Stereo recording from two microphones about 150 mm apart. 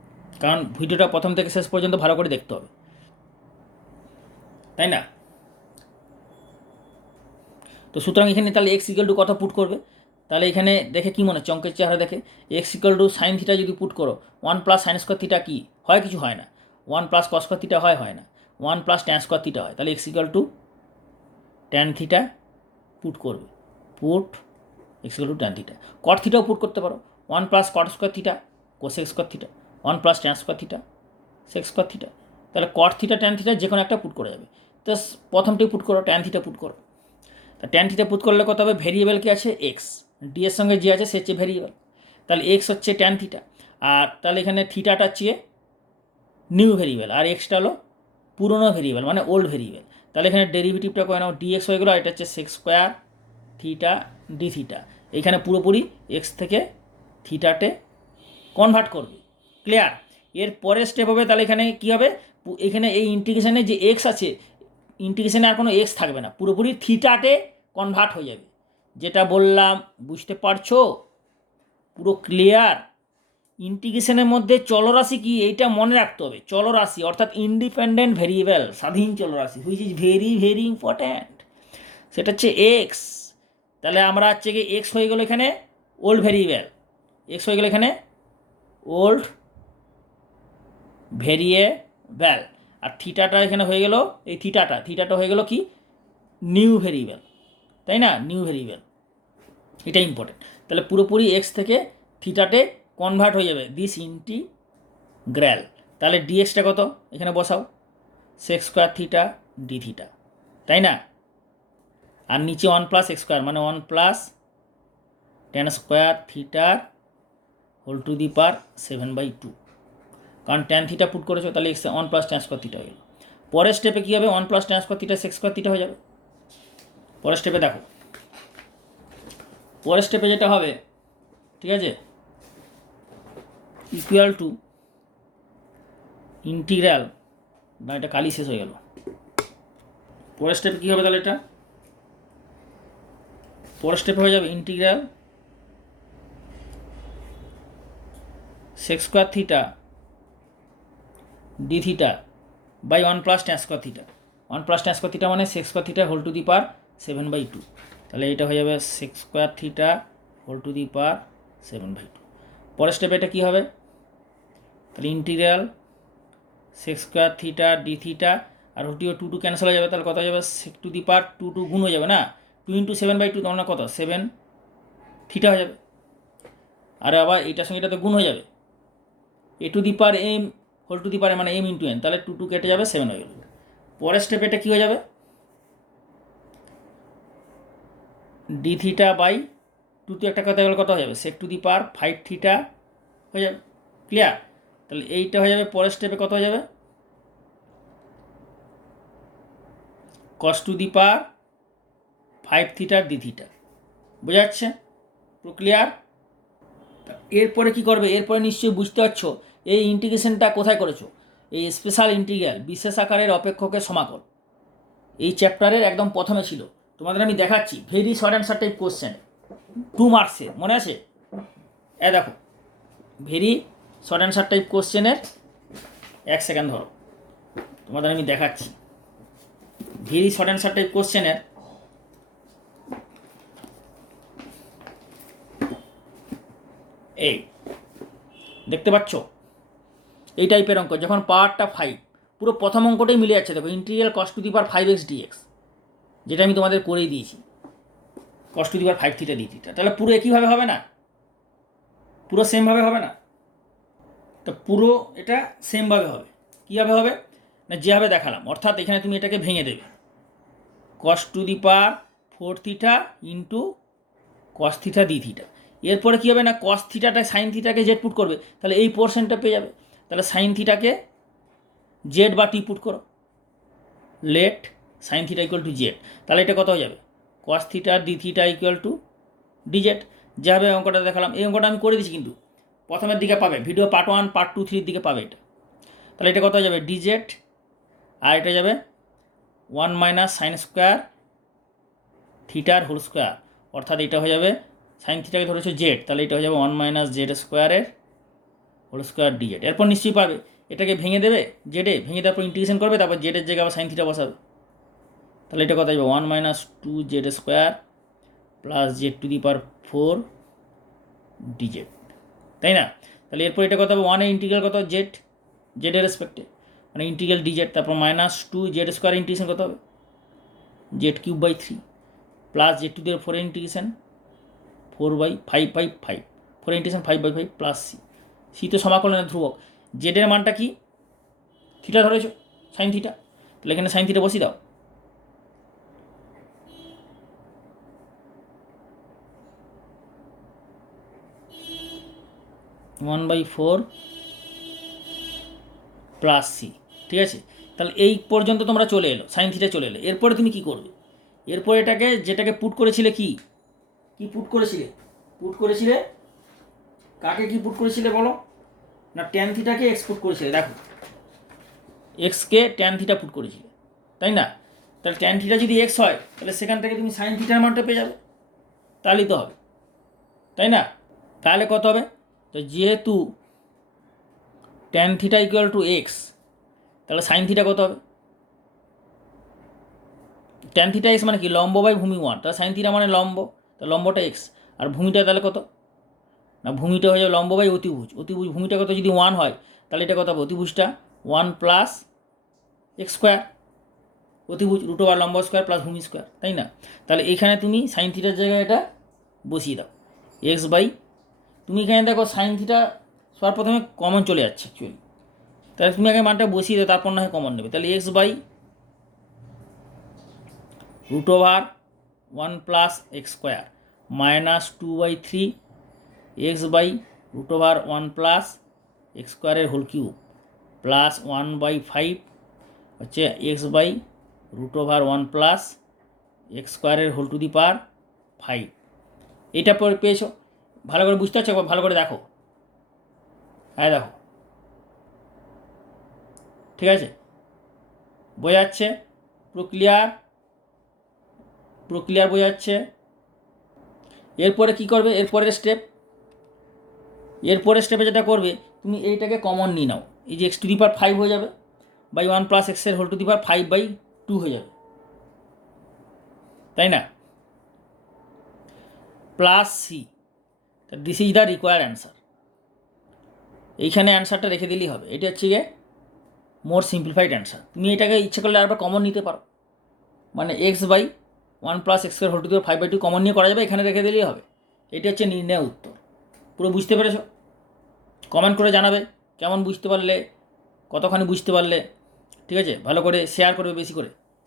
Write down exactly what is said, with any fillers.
কারণ ভিডিওটা প্রথম থেকে শেষ পর্যন্ত ভালো করে দেখতে হবে, তাই না? তো সুতরাং এখানে তাহলে এক্স ইকুয়াল টু কত পুট করবে? তাহলে এখানে দেখে কী মনে হচ্ছে অঙ্কের চেহারা দেখে? X equal to sine theta যদি পুট করো, one plus sine square theta কী হয়? কিছু হয় না। One plus cos square theta হয় হয় না। One plus tan square theta হয়। তাহলে x equal to tan theta put করবে, put x equal to tan theta. Caught থিটাও put করতে পারো, one plus cot square theta cosec square theta, one plus tan square theta sec square theta. তাহলে কট theta tan theta যে কোনো একটা put করে যাবে। তো প্রথমটাই পুট করো, ট্যান থিটা পুট করো। তা ট্যান থিটা পুট করলে কত হবে? ভেরিয়েবল কি আছে? এক্স, ডি এর সঙ্গে যে আছে সে হচ্ছে ভেরিয়েবল। তাহলে এক্স হচ্ছে ট্যান থিটা, আর তাহলে এখানে থিটাটা হচ্ছে নিউ ভেরিয়েবল, আর এক্সটা হলো পুরনো ভেরিয়েবল মানে ওল্ড ভেরিয়েবল। তাহলে এখানে ডেরিভেটিভটা করে নাও, ডি এক্স হয়ে গেলো, আর এটা হচ্ছে sex square theta D theta. এখানে পুরোপুরি এক্স থেকে থিটাতে কনভার্ট করবে। ক্লিয়ার? এর পরের স্টেপ হবে, তাহলে এখানে কী হবে? এখানে এই ইন্টিগ্রেশনে যে এক্স আছে, ইন্টিগ্রেশনে আর কোনো এক্স থাকবে না, পুরোপুরি থিটাতে কনভার্ট হয়ে যাবে। যেটা বললাম বুঝতে পারছো? পুরো ক্লিয়ার? ইন্টিগ্রেশনের মধ্যে চলরাশি কি এইটা মনে রাখতে হবে। চলরাশি অর্থাৎ ইন্ডিপেন্ডেন্ট ভেরিয়েবল, স্বাধীন চলরাশি, which is very very important, সেটা হচ্ছে এক্স। তাহলে আমরা হচ্ছে কি এক্স হয়ে গেলো এখানে ওল্ড ভেরিয়েবল, এক্স হয়ে গেলো এখানে ওল্ড ভেরিয়েবল, আর থিটাটা এখানে হয়ে গেল, এই থিটাটা থিটাটা হয়ে গেল কি? নিউ ভেরিয়েবল, তাই না? নিউ ভেরিয়েবল, এটা ইম্পর্টেন্ট। তাহলে পুরোপুরি এক্স থেকে থিটাতে কনভার্ট হয়ে যাবে দিস ইন্টিগ্রাল। তাহলে ডিএক্সটা কত? এখানে বসাও, sex square theta D theta, তাই না? আর নিচে ওয়ান প্লাস এক্স স্কোয়ার মানে ওয়ান প্লাস টেন স্কোয়ার থিটার whole to the per seven by two, কারণ ট্যান থিটা পুট করেছো। তাহলে x one plus tan square theta হয়ে গেল। পরের স্টেপে কী হবে? One plus tan square theta sex square theta হয়ে যাবে। পরের স্টেপে দেখো, পরের স্টেপে যেটা হবে, ঠিক আছে, ইকুয়াল টু ইন্টিগ্রাল, না এটা কালি শেষ হয়ে গেল। পরের স্টেপে কী হবে? তাহলে এটা পরের স্টেপে হয়ে যাবে integral sex square theta D theta by one plus tan square theta. One plus tan square theta মানে sex square theta whole to the per seven by two. তাহলে এটা হয়ে যাবে sex square theta whole to the per seven by two. পরের স্টেপে এটা কী হবে? তাহলে integral sex square theta D theta, R whole to two two cancel হয়ে যাবে। তাহলে কত হয়ে যাবে? সেক to the power two two গুণ হয়ে যাবে না, two into seven by two, তখন কত? সেভেন থিটা হয়ে যাবে। আর আবার এটার সঙ্গে এটাতে গুণ হয়ে যাবে, এ to the per M whole to the পারে মানে এম ইন্টু এন, তাহলে টু টু কেটে যাবে, সেভেন হয়ে গেল। পরের স্টেপে এটা কী হয়ে যাবে? D theta by two two একটা কথা গেলে কত হয়ে যাবে? সেক to the per five theta হয়ে যাবে। ক্লিয়ার? তাহলে এইটা হয়ে যাবে। পরের স্টেপে কত হয়ে যাবে? কস টু দি পার ফাইভ থিটার ডি থিটা। বোঝা যাচ্ছে? পুরো ক্লিয়ার? এরপরে কী করবে? এরপরে নিশ্চয়ই বুঝতে পারছো এই ইন্টিগ্রেশনটা কোথায় করেছো? এই স্পেশাল ইন্টিগ্রাল, বিশেষ আকারের অপেক্ষকের সমাকল, এই চ্যাপ্টারের একদম প্রথমে ছিল। তোমাদের আমি দেখাচ্ছি, very short answer type question, two মার্কসের, মনে আছে? এ দেখো, ভেরি শর্ট অ্যান্সার টাইপ কোশ্চেনের, এক সেকেন্ড ধরো, তোমাদের আমি দেখাচ্ছি। ভেরি শর্ট অ্যান্সার টাইপ কোশ্চেনের এই দেখতে পাচ্ছ এই টাইপের অঙ্ক, যখন পাওয়ারটা ফাইভ, পুরো প্রথম অঙ্কটাই মিলে যাচ্ছে। দেখো, integral cos to the power five x dx, যেটা আমি তোমাদের করেই দিয়েছি, কস to the power five theta D theta. তাহলে পুরো একইভাবে হবে না? পুরো সেমভাবে হবে না, তো পুরো এটা সেমভাবে হবে। কীভাবে হবে না, যেভাবে দেখালাম, অর্থাৎ এখানে তুমি এটাকে ভেঙে দেবে, কস to the power four theta into cos theta D theta. এরপরে কী হবে না, কস থিটাটা সাইন থিটাকে জেড পুট করবে, তাহলে এই পোর্শনটা পেয়ে যাবে। তাহলে সাইন থিটাকে জেড বা টি পুট করো, late sine theta equal to Z, তাহলে এটা কত হয়ে যাবে, cos theta D theta equal to D Z. যেভাবে অঙ্কটা দেখালাম, এই অঙ্কটা আমি করে দিচ্ছি, কিন্তু প্রথমের দিকে পাবে, video part one part two থ্রির দিকে পাবে এটা। তাহলে এটা কত হয়ে যাবে, ডি জেড, আর এটা যাবে ওয়ান মাইনাস সাইন স্কোয়ার থিটার হোল স্কোয়ার, অর্থাৎ এটা হয়ে যাবে সাইন থিটাকে ধরেছে জেড, তাহলে এটা হয়ে যাবে ওয়ান মাইনাস জেড স্কোয়ারের হোল স্কোয়ার ডি জেড। এরপর নিশ্চয়ই পাবে, এটাকে ভেঙে দেবে জেডে, ভেঙে দেওয়ার পর ইন্টিগ্রেশন করবে, তারপর জেডের জায়গায় আবার সাইন থিটা বসাবে, তাহলে এটা কত যাবে one minus to Z square plus Z to the power four D Z, তাই না? তাহলে এরপর এটা কত হবে, ওয়ানের ইন্টিগ্রাল কত জেড, জেডের রেসপেক্টে, মানে ইন্টিগ্রাল ডি জেড, তারপর minus to Z square integration কত হবে, Z cube by three plus Z to the power four integration four by five by five, four integration five by five plus C, C তো সমাকলনের ধ্রুবক, জেডের মানটা কি theta ধরেছ sine theta, তাহলে এখানে sine theta বসিয়ে দাও, one by four plus C, ঠিক আছে? তাহলে এই পর্যন্ত তোমরা চলে এলো, সাইন থিটা চলে এলো। এরপরে তুমি কি করবে, এরপর এটাকে যেটাকে পুট করেছিলে, কি কি পুট করেছিলে, পুট করেছিলে কাকে কি পুট করেছিলে বলো না, ট্যান থিটাকে এক্স পুট করেছিলে, দেখো এক্সকে ট্যান থিটা পুট করেছিলে, তাই না? তাহলে ট্যান থিটা যদি এক্স হয়, তাহলে সেখান থেকে তুমি সাইন থিটার মানটা পেয়ে যাবে, তাহলেই তো হবে, তাই না? তাহলে কত হবে, তো যেহেতু tan theta equal to x, তাহলে সাইন থিটা কত হবে, ট্যান থিটা এক্স মানে কি, লম্ব বাই ভূমি ওয়ান, তাহলে সাইন থিটা মানে লম্ব, তাহলে লম্বটা এক্স, আর ভূমিটা তাহলে কত না, ভূমিটা হয়ে যাবে লম্ব বাই অতিভুজ, অতিভুজ ভূমিটা কত যদি ওয়ান হয়, তাহলে এটা কত হবে, অতিভুজটা ওয়ান প্লাস এক্স স্কোয়ার, অতিভুজ রুট ওভার লম্ব স্কোয়ার প্লাস ভূমি স্কোয়ার, তাই না? তাহলে এখানে তুমি সাইন থিটার জায়গায় এটা বসিয়ে দাও, এক্স বাই, তুমি এখানে দেখো সাইন থিটা সবার প্রথমে কমন চলে যাচ্ছে অ্যাকচুয়ালি, তাহলে তুমি আগে মানটা বসিয়ে দাও, তারপর না হয় কমন নেবে, তাহলে x by root over one plus x square minus two by three x by root over one plus x স্কোয়ারের whole cube plus one by five হচ্ছে x by root over one plus x স্কোয়ারের whole to the power five. এটা পরে পেয়েছো, ভালো করে বুঝতে পারছো, ভালো করে দেখো, হ্যাঁ দেখো, ঠিক আছে, বোঝা যাচ্ছে, পুরো ক্লিয়ার, পুরো ক্লিয়ার বোঝা যাচ্ছে। এরপরে কী করবে, এরপরের স্টেপ, এরপরের স্টেপে যেটা করবে, তুমি এইটাকে কমন নিয়ে নাও, এই যে x to the power five হয়ে যাবে বাই ওয়ান প্লাস এক্সের whole to the power five by two হয়ে যাবে, তাই না? Plus C, this is the required answer, এইখানে অ্যান্সারটা রেখে দিলেই হবে, এটা হচ্ছে গিয়ে মোর সিম্পলিফাইড অ্যান্সার। তুমি এটাকে ইচ্ছে করলে আরেকবার কমন নিতে পারো, মানে এক্স বাই ওয়ান প্লাস এক্সের whole to the power five by two common নিয়ে করা যাবে, এখানে রেখে দিলেই হবে। এটা হচ্ছে নির্ণয় উত্তর। পুরো বুঝতে পেরেছ? কমেন্ট করে জানাবে কেমন বুঝতে পারলে, কতখানি বুঝতে পারলে, ঠিক আছে? ভালো করে শেয়ার করবে বেশি করে।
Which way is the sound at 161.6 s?
50° left (ahead or behind).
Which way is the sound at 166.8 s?
50° left (ahead or behind).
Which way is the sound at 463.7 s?
40° left (ahead or behind).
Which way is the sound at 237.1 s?
50° left (ahead or behind).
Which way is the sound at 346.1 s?
50° left (ahead or behind).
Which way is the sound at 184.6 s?
50° left (ahead or behind).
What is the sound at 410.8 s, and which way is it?
Speech, 50° left (ahead or behind).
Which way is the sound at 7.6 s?
50° left (ahead or behind).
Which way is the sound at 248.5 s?
55° left (ahead or behind).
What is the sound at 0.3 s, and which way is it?
Speech, 55° left (ahead or behind).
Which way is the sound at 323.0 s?
45° left (ahead or behind).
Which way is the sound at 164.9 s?
50° left (ahead or behind).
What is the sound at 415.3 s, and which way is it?
Speech, 45° left (ahead or behind).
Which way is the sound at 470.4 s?
35° left (ahead or behind).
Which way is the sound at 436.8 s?
45° left (ahead or behind).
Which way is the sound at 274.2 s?
50° left (ahead or behind).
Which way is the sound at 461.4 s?
40° left (ahead or behind).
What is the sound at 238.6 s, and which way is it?
Speech, 45° left (ahead or behind).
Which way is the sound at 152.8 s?
55° left (ahead or behind).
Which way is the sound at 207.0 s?
65° left (ahead or behind).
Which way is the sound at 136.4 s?
55° left (ahead or behind).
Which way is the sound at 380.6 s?
40° left (ahead or behind).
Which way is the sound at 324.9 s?
45° left (ahead or behind).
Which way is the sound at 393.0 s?
45° left (ahead or behind).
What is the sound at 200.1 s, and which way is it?
Speech, 50° left (ahead or behind).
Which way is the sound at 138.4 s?
45° left (ahead or behind).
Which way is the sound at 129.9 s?
45° left (ahead or behind).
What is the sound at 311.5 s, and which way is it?
Speech, 45° left (ahead or behind).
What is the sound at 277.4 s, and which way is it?
Speech, 45° left (ahead or behind).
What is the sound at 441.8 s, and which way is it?
Speech, 45° left (ahead or behind).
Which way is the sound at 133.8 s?
60° left (ahead or behind).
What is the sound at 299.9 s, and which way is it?
Speech, 50° left (ahead or behind).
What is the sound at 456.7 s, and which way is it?
Speech, 50° left (ahead or behind).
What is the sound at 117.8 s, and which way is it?
Speech, 45° left (ahead or behind).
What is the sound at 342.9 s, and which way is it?
Speech, 45° left (ahead or behind).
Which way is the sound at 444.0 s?
45° left (ahead or behind).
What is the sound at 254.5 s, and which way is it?
Speech, 60° left (ahead or behind).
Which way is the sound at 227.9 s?
50° left (ahead or behind).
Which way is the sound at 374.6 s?
40° left (ahead or behind).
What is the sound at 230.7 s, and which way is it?
Speech, 55° left (ahead or behind).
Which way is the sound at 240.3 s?
35° left (ahead or behind).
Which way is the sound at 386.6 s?
40° left (ahead or behind).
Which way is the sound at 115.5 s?
45° left (ahead or behind).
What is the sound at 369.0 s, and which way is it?
Speech, 50° left (ahead or behind).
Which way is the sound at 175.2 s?
50° left (ahead or behind).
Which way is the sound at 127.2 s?
50° left (ahead or behind).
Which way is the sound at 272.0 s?
45° left (ahead or behind).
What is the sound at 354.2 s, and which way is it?
Speech, 85° left.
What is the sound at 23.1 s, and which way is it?
Speech, 45° left (ahead or behind).